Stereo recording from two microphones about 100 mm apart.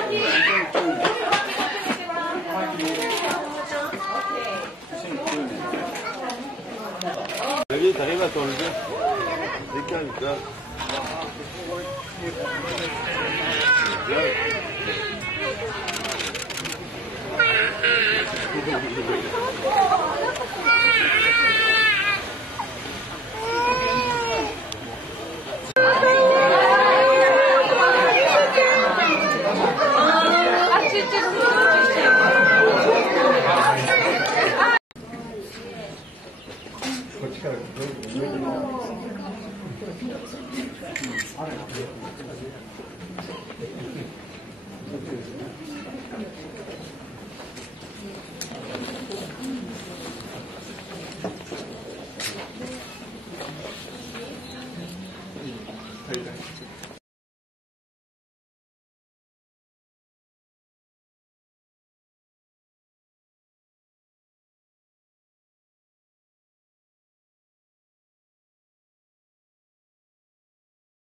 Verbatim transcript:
여기 다리가 돌죠. 이렇게 하니까.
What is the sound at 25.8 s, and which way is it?
Chatter, 15° right (ahead or behind).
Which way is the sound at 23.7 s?
20° left (ahead or behind).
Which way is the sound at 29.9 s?
15° right (ahead or behind).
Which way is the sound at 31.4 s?
15° right (ahead or behind).